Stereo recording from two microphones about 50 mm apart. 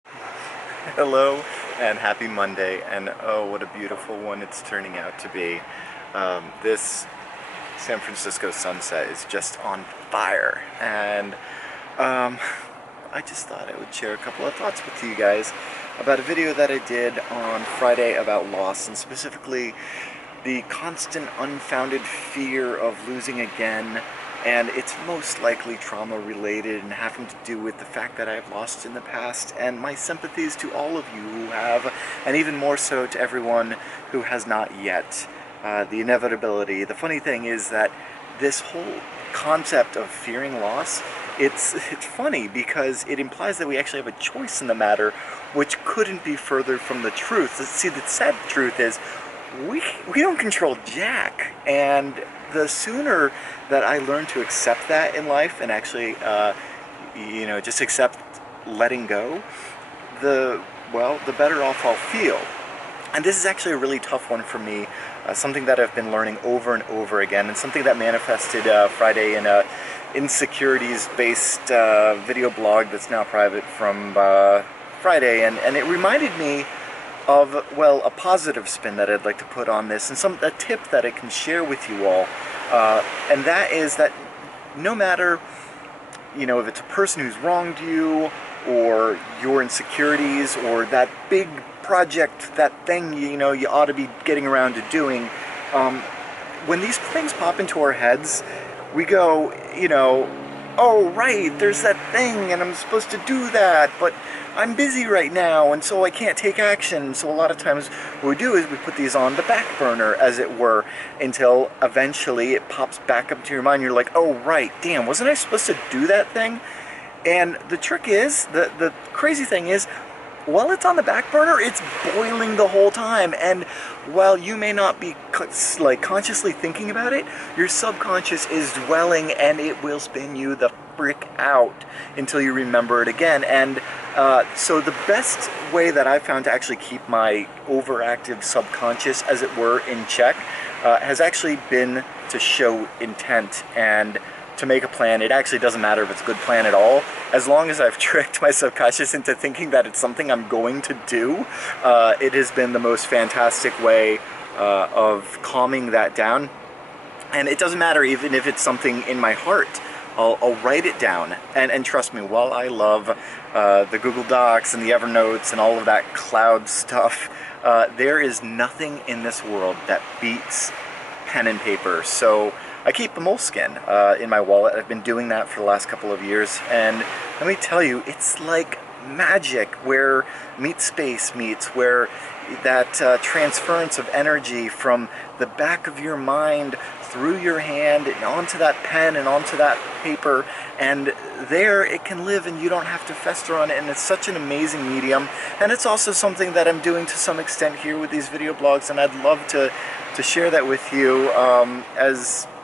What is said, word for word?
Hello and happy Monday, and oh, what a beautiful one it's turning out to be. Um, this San Francisco sunset is just on fire, and um, I just thought I would share a couple of thoughts with you guys about a video that I did on Friday about loss, and specifically the constant unfounded fear of losing again, and it's most likely trauma related and having to do with the fact that I've lost in the past, and my sympathies to all of you who have, and even more so to everyone who has not yet. Uh, the inevitability. The funny thing is that this whole concept of fearing loss, it's it's funny because it implies that we actually have a choice in the matter, which couldn't be further from the truth. See, the sad truth is we we don't control jack, and the sooner that I learn to accept that in life and actually, uh, you know, just accept letting go, the well, the better off I'll feel. And this is actually a really tough one for me, uh, something that I've been learning over and over again, and something that manifested uh, Friday in a insecurities-based uh, video blog that's now private from uh, Friday, and, and it reminded me of, well, a positive spin that I'd like to put on this, and some a tip that I can share with you all, uh, and that is that no matter, you know, if it's a person who's wronged you, or your insecurities, or that big project, that thing, you know, you ought to be getting around to doing, um, when these things pop into our heads, we go, you know, oh, right, there's that thing, and I'm supposed to do that, but I'm busy right now, and so I can't take action. So a lot of times what we do is we put these on the back burner, as it were, until eventually it pops back up to your mind. You're like, oh, right, damn, wasn't I supposed to do that thing? And the trick is, the, the crazy thing is, while it's on the back burner, it's boiling the whole time. And while you may not be like consciously thinking about it, your subconscious is dwelling, and it will spin you the frick out until you remember it again. And uh, so the best way that I've found to actually keep my overactive subconscious, as it were, in check, uh, has actually been to show intent and to make a plan. It actually doesn't matter if it's a good plan at all, as long as I've tricked my subconscious into thinking that it's something I'm going to do. Uh, it has been the most fantastic way uh, of calming that down. And it doesn't matter even if it's something in my heart. I'll, I'll write it down, and, and trust me, while I love uh, the Google Docs and the Evernotes and all of that cloud stuff, uh, there is nothing in this world that beats pen and paper. So I keep the Moleskine uh, in my wallet. I've been doing that for the last couple of years, and let me tell you, it's like magic where meet space meets, where that uh, transference of energy from the back of your mind through your hand and onto that pen and onto that paper, and there it can live, and you don't have to fester on it, and it's such an amazing medium. And it's also something that I'm doing to some extent here with these video blogs, and I'd love to to share that with you um, as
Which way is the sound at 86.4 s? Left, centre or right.
Centre.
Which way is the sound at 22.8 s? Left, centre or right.
Centre.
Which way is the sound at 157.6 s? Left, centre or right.
Centre.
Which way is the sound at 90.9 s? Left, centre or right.
Centre.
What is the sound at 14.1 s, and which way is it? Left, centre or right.
Speech, left.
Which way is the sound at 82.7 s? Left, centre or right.
Centre.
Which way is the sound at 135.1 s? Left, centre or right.
Centre.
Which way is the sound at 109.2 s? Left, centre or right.
Centre.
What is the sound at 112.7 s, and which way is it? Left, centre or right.
A man's voice, centre.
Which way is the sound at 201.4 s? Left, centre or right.
Centre.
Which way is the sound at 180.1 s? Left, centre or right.
Centre.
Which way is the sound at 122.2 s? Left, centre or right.
Centre.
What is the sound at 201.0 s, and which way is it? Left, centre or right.
Speech, centre.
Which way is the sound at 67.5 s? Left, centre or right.
Centre.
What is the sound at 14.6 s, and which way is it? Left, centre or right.
Speech, centre.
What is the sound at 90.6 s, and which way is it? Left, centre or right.
Speech, centre.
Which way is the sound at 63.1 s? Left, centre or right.
Centre.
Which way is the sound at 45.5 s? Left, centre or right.
Centre.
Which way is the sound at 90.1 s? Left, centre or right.
Centre.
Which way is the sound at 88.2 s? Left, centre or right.
Centre.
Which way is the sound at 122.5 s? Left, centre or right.
Centre.